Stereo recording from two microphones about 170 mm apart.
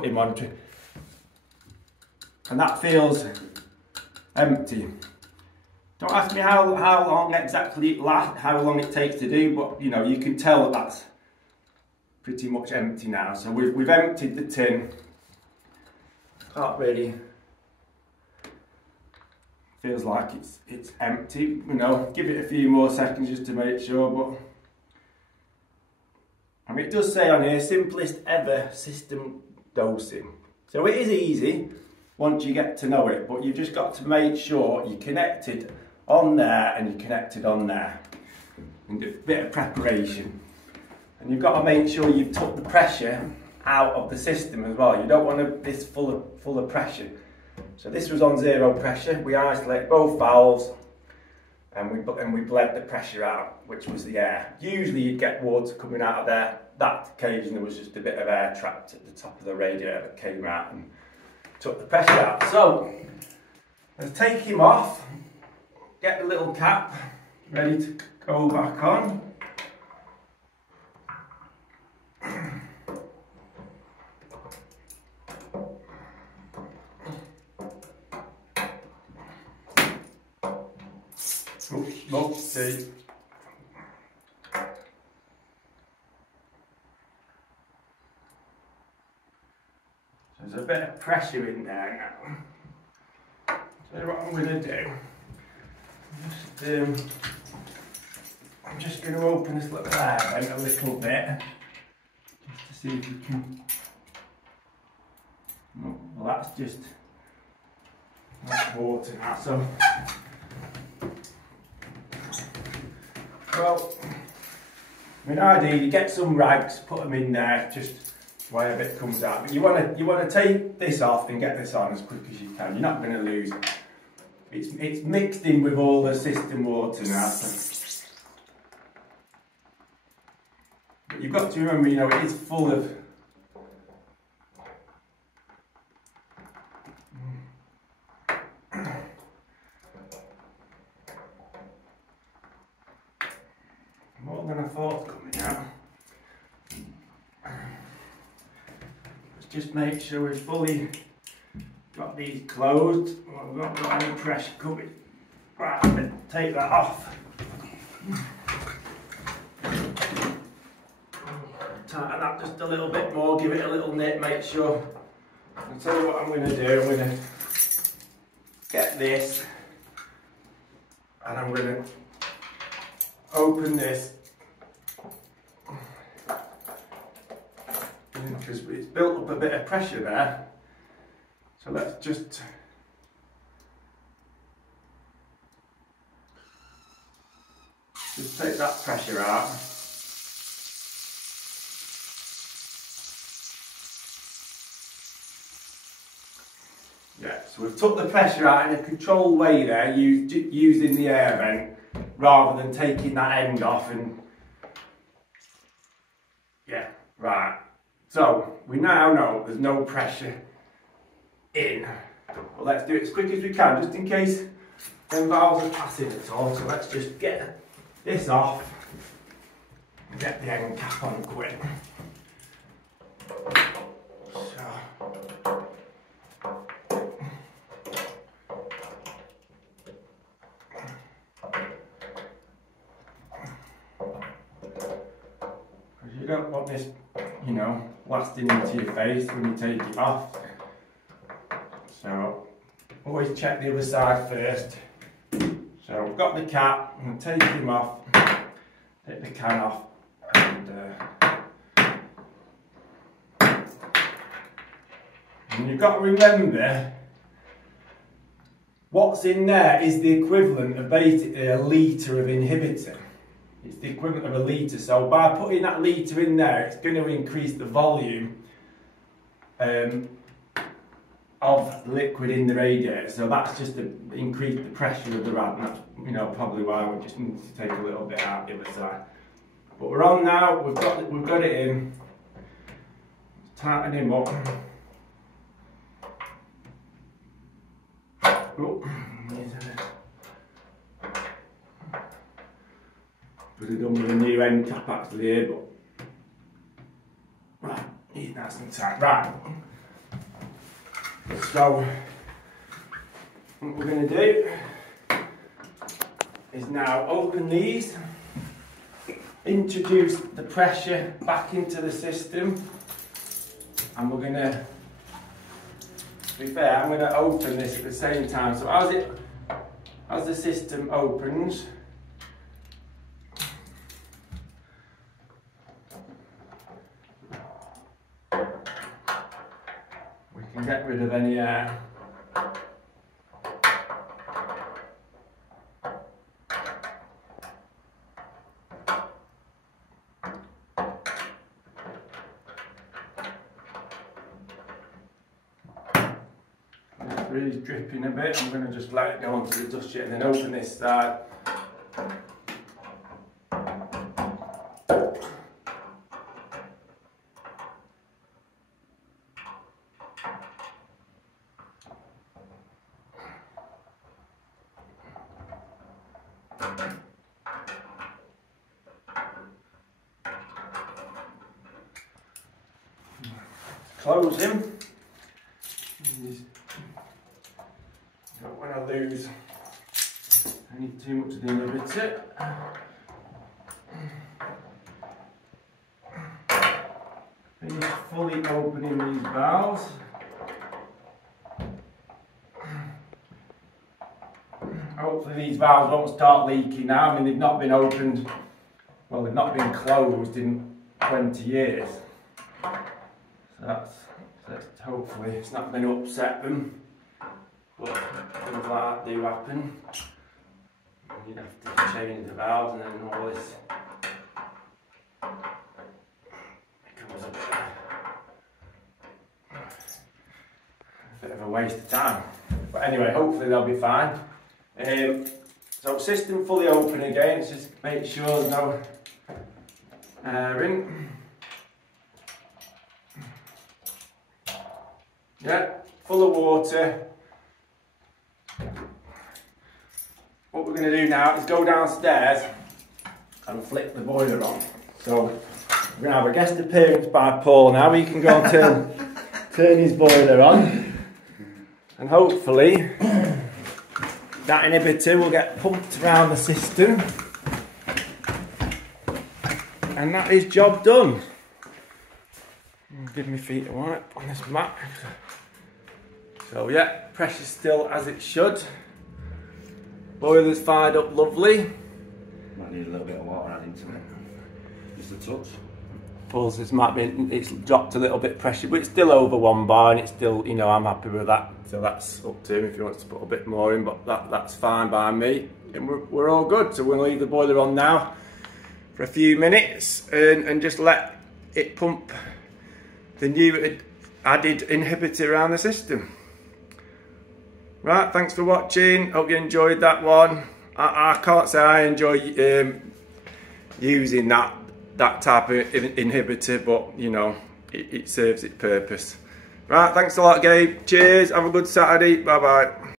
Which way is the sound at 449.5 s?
60° right (ahead or behind).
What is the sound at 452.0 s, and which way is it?
Speech, 15° left (ahead or behind).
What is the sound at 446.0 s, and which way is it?
A man's voice, 25° right (ahead or behind).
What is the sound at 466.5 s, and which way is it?
Speech, 15° left (ahead or behind).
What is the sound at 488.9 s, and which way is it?
Speech, 15° left (ahead or behind).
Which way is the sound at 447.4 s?
Centre (ahead or behind).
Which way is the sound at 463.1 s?
10° left (ahead or behind).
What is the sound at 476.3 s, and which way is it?
Speech, 15° left (ahead or behind).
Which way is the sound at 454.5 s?
20° left (ahead or behind).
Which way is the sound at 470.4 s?
20° left (ahead or behind).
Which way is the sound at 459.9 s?
20° left (ahead or behind).